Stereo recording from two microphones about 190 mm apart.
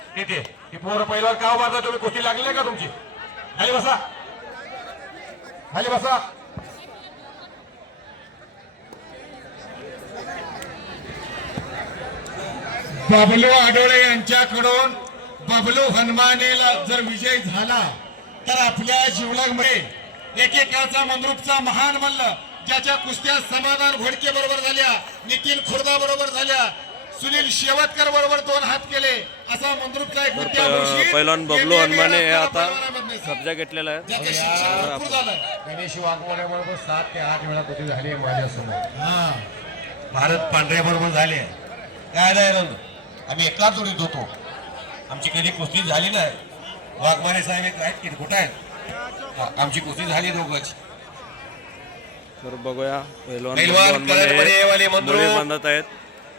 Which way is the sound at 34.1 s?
55° right (ahead or behind).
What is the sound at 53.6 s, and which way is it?
A man's voice, 65° right (ahead or behind).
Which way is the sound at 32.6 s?
65° right (ahead or behind).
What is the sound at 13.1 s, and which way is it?
A man's voice, 70° right (ahead or behind).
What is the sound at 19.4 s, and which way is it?
A man's voice, 45° right (ahead or behind).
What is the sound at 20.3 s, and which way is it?
A man's voice, 65° right (ahead or behind).